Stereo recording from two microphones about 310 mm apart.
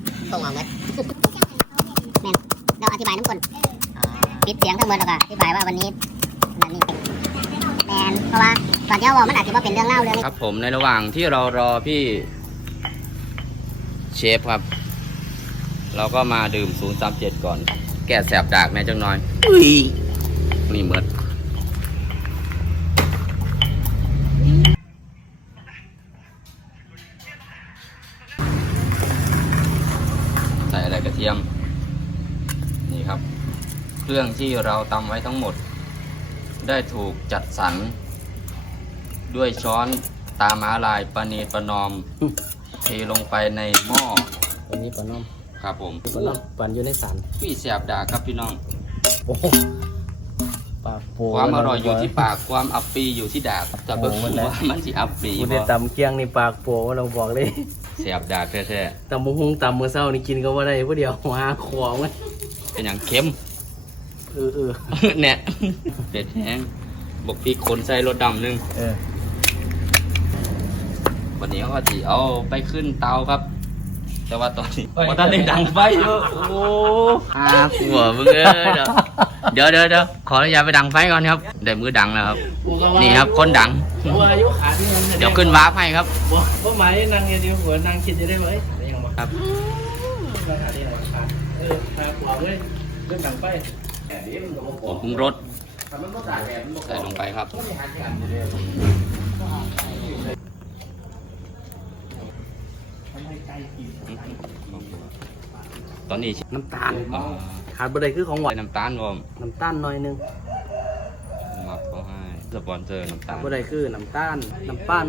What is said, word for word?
ตรงเอาไหมแม่เราอธิบายน้ำคนปิดเสียงทั้งหมดแล้วก็อธิบายว่าวันนี้นั่นนี่แมนเพราะว่าตอนที่เรามันอาจจะว่าเป็นเรื่องเล่าเรื่องนี้ครับผมในระหว่างที่เรารอพี่เชฟครับเราก็มาดื่มศูนย์สามเจ็ดก่อนแก้แสบดากแม่จังน้อยนี่เมิดใส่อะไรกระเทียมนี่ครับเครื่องที่เราตำไว้ทั้งหมดได้ถูกจัดสรรด้วยช้อนตาม้าลายประณีตประนอมเทลงไปในหม้ออันนี้ประนอมครับผมประนอมปั่นอยู่ในสารพี่แสบดากครับพี่น้องโอ้ปากโผล่ความอร่อยอยู่ที่ปากความอับปีอยู่ที่ดากจะเบิกว่ามันสิอับปีบ่ได้ตำเกียงนี่ปากโผล่เราบอกเลยแสบดากแท้ๆตำมุ้งหุงตำมื้อเช้านี่กินก็ว่าได้เพราะเดียวหาคอมันเป็นอย่างเค็มเออเออเนี่ยเป็ดแห้งบกพริกคนใส่รสดำนึงเออวันนี้เขาจะเอาไปขึ้นเตาครับแต่ว่าตอนนี้พอตอนนี้ดังไฟเยอะโอ้อาหัวมึงเอ้ยเดี๋ยวเดี๋ยวเดี๋ยวขออนุญาตไปดังไฟก่อนครับได้มือดังแล้วครับนี่ครับคนดังเดี๋ยวขึ้นวาร์ปให้ครับเพราะหมายนั่งอย่างเดียวหัวนั่งคิดจะได้ไหมได้ยังไงครับราคาที่ไหนครับเออพาหัวเลยเรื่องดังไฟผมปรุงรสใส่ลงไปครับตอนนี้น้ำตาลขาดบะไดคือของหวานน้ำตาลรวมน้ำตาลหน่อยนึงหมักเขาให้สปอนเซอร์น้ำตาลบะไดคือน้ำตาลน้ำป้าน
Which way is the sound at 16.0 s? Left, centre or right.
Centre.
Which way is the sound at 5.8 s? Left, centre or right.
Centre.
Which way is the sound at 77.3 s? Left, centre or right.
Centre.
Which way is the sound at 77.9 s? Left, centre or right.
Centre.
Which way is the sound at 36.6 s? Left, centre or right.
Centre.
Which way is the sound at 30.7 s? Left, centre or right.
Centre.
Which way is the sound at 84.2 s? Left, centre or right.
Right.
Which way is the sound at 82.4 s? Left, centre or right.
Right.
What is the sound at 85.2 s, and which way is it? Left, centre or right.
A man's voice, centre.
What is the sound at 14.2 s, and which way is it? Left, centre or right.
Speech, centre.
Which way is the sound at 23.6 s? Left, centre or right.
Centre.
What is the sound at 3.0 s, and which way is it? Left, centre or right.
Speech, centre.